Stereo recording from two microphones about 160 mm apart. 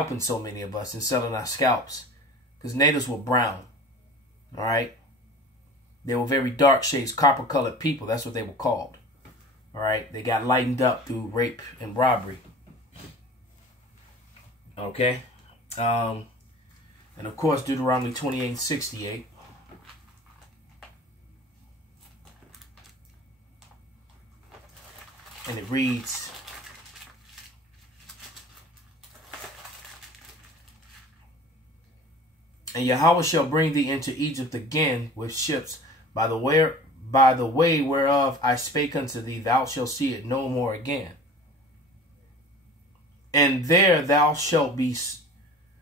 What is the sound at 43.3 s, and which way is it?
Speech, 20° left (ahead or behind).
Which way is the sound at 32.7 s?
20° left (ahead or behind).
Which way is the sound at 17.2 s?
20° left (ahead or behind).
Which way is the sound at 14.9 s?
40° left (ahead or behind).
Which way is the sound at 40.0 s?
20° left (ahead or behind).